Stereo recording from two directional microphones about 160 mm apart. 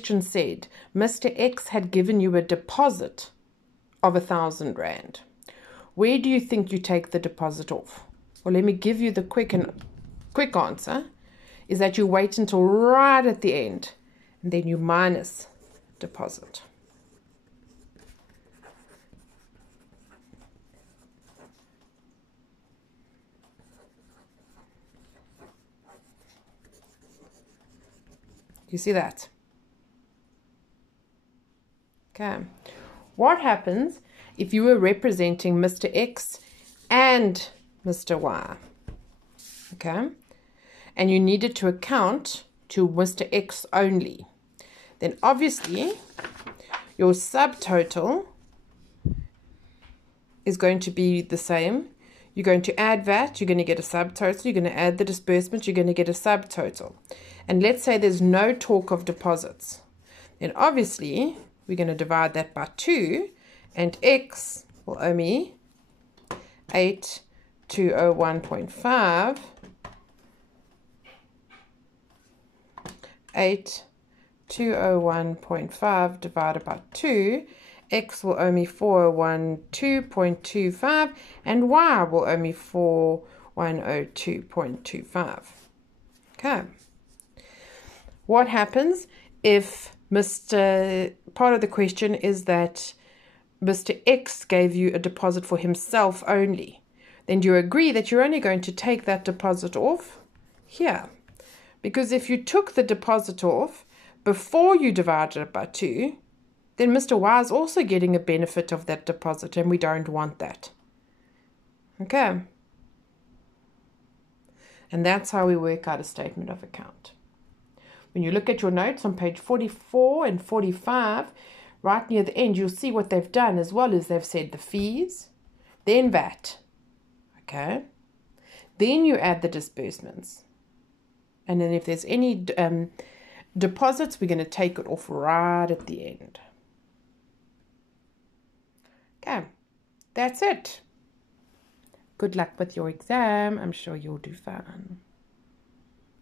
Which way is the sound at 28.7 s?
5° left (ahead or behind).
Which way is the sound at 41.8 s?
5° left (ahead or behind).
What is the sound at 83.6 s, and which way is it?
Speech, 5° right (ahead or behind).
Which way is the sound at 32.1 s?
5° left (ahead or behind).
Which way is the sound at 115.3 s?
10° right (ahead or behind).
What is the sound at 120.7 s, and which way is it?
Speech, 25° right (ahead or behind).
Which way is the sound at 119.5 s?
10° right (ahead or behind).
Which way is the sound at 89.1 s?
5° left (ahead or behind).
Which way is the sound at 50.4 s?
Centre (ahead or behind).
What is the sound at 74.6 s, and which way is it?
Speech, 15° right (ahead or behind).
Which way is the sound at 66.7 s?
Centre (ahead or behind).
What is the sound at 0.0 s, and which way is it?
Speech, 10° left (ahead or behind).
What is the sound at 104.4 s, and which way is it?
Speech, centre (ahead or behind).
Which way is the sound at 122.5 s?
5° right (ahead or behind).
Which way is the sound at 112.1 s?
Centre (ahead or behind).